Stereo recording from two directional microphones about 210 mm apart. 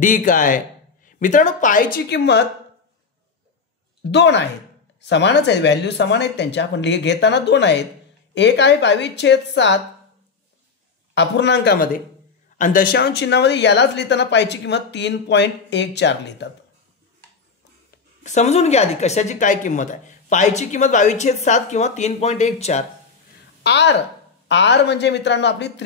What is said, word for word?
D काय? मित्रांनो पायची किंमत दोन आहे, समानच आहे, व्हॅल्यू समान आहेत त्यांच्या, आपण घेताना दोन आहेत. एक आहे बावीस छेद सात अपूर्णांकामध्ये आणि दशांश चिन्हामध्ये यालाच लिहिताना पायची किंमत तीन पॉईंट एक चार लिहितात. समजून घ्या आधी कशाची काय किंमत आहे. पायची किंमत बावीस छेद सात किंवा तीन पॉईंट एक चार. आर आर म्हणजे मित्रांनो आपली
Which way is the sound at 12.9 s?
50° left (ahead or behind).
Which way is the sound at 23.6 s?
55° left (ahead or behind).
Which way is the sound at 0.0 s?
40° left (ahead or behind).